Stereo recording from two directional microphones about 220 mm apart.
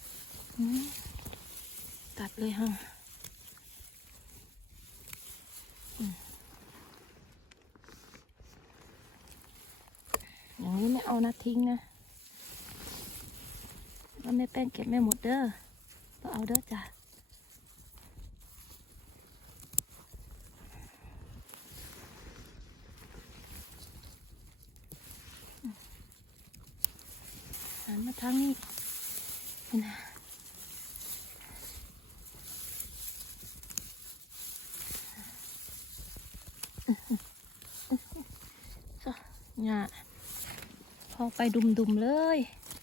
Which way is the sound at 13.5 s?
30° right (ahead or behind).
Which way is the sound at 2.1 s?
Centre (ahead or behind).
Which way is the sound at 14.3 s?
10° right (ahead or behind).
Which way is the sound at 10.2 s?
10° right (ahead or behind).